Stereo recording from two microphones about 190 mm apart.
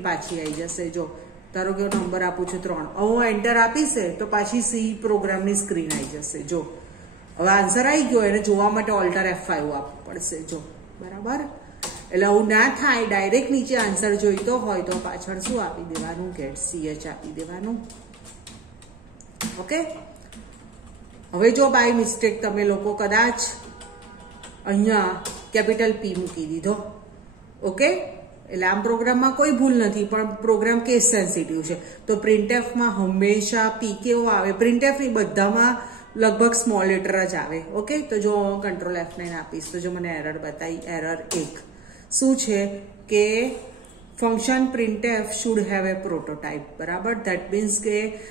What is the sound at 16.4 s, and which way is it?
A woman's voice, 55° right (ahead or behind).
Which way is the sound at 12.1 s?
50° right (ahead or behind).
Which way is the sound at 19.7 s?
55° right (ahead or behind).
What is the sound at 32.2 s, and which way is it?
A woman's voice, 50° right (ahead or behind).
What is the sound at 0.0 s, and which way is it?
Speech, 55° right (ahead or behind).